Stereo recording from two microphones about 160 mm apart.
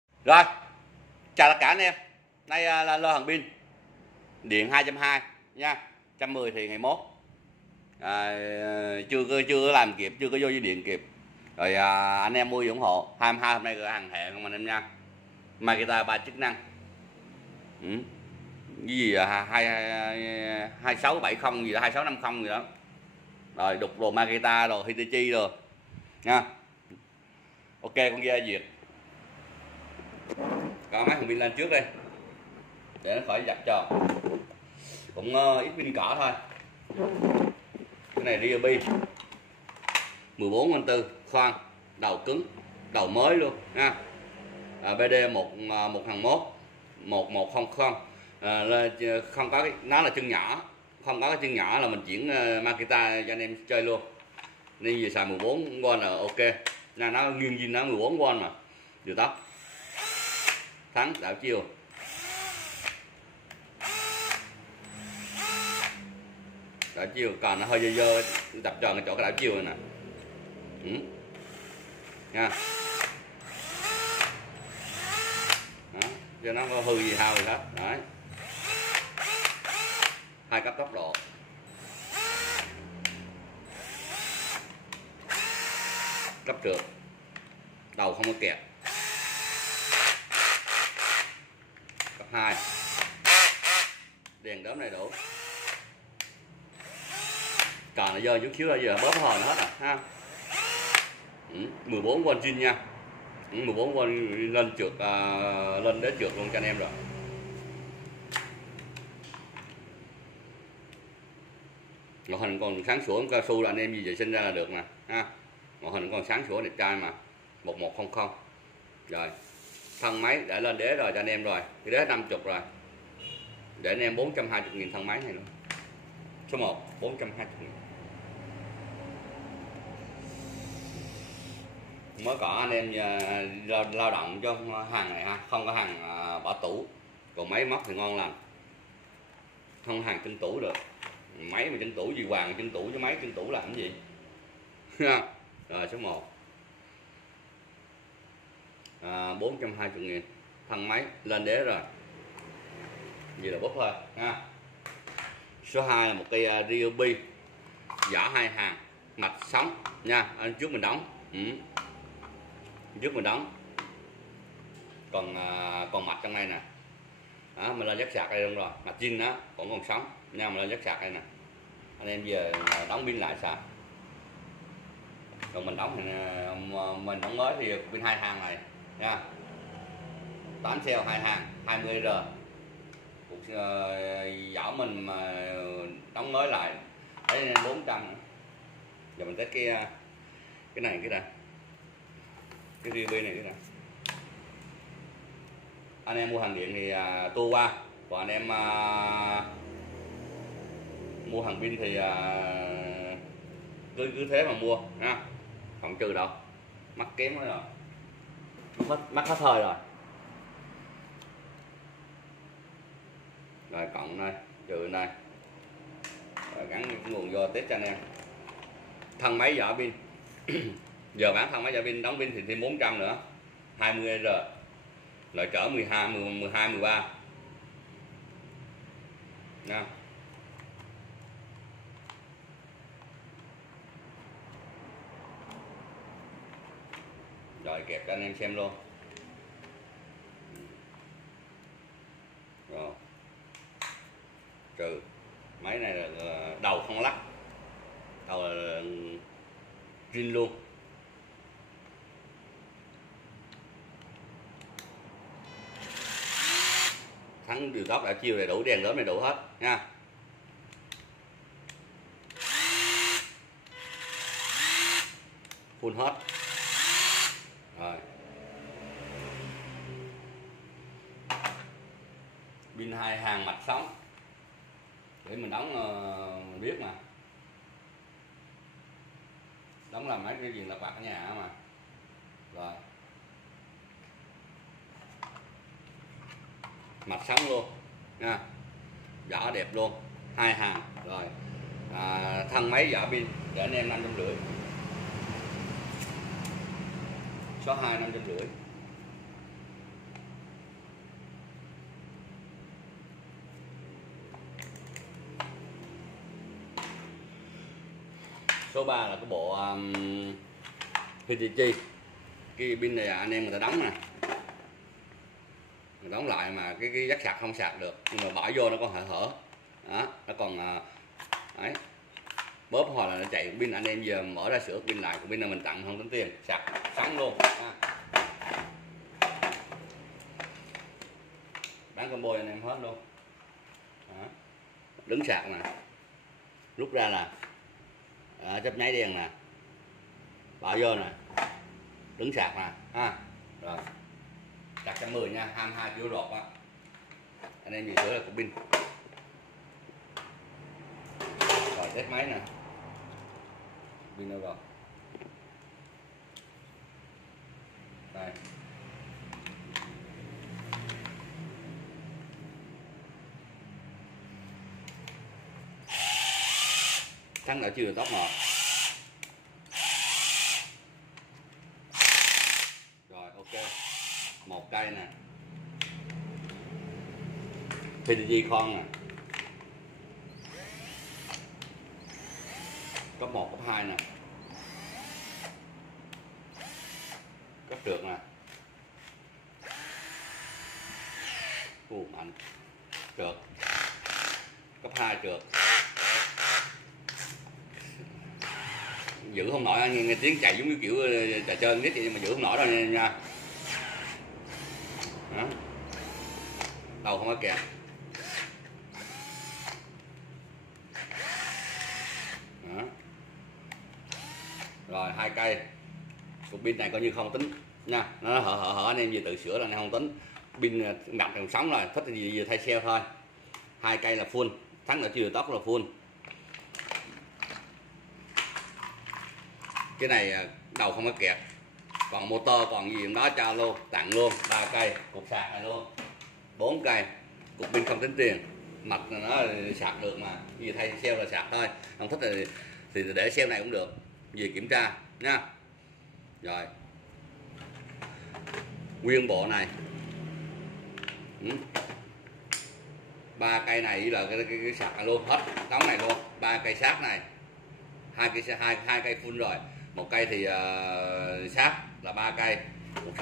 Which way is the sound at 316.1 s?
70° right (ahead or behind).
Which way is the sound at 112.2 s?
75° right (ahead or behind).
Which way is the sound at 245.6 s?
50° right (ahead or behind).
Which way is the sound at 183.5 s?
40° right (ahead or behind).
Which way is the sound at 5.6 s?
10° right (ahead or behind).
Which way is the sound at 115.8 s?
75° right (ahead or behind).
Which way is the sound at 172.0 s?
50° right (ahead or behind).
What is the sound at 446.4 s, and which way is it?
A man's voice, 90° right.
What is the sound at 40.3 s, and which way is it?
A man's voice, 75° right (ahead or behind).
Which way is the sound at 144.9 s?
80° right.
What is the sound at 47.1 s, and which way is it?
Speech, 70° right (ahead or behind).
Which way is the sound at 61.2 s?
65° right (ahead or behind).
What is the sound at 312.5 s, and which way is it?
A man's voice, 65° right (ahead or behind).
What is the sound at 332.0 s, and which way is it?
A man's voice, 55° right (ahead or behind).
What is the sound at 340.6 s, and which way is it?
A man's voice, 45° right (ahead or behind).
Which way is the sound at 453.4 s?
80° right.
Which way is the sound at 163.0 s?
55° right (ahead or behind).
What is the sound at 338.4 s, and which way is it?
A man's voice, 50° right (ahead or behind).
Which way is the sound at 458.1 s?
80° right.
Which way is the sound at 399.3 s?
60° right (ahead or behind).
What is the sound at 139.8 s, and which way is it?
Speech, 60° right (ahead or behind).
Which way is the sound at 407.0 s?
55° right (ahead or behind).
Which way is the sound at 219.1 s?
55° right (ahead or behind).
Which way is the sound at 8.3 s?
15° left (ahead or behind).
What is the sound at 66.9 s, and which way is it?
Speech, 70° right (ahead or behind).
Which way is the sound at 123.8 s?
70° right (ahead or behind).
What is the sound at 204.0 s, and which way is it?
A man's voice, 50° right (ahead or behind).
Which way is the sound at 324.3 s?
65° right (ahead or behind).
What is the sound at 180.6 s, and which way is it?
Speech, 45° right (ahead or behind).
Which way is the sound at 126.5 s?
55° right (ahead or behind).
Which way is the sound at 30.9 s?
85° right.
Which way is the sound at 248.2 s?
50° right (ahead or behind).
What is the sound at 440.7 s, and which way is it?
Speech, 90° right.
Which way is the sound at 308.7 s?
35° right (ahead or behind).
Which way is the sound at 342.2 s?
50° right (ahead or behind).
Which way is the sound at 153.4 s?
65° right (ahead or behind).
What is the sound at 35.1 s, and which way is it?
A man's voice, 55° right (ahead or behind).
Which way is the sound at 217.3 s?
50° right (ahead or behind).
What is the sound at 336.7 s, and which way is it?
Speech, 55° right (ahead or behind).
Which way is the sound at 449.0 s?
90° right.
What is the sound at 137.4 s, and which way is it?
A man's voice, 60° right (ahead or behind).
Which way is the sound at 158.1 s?
70° right (ahead or behind).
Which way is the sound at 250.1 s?
50° right (ahead or behind).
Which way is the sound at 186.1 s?
45° right (ahead or behind).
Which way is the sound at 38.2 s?
55° right (ahead or behind).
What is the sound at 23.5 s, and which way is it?
Speech, 10° left (ahead or behind).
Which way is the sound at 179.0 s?
50° right (ahead or behind).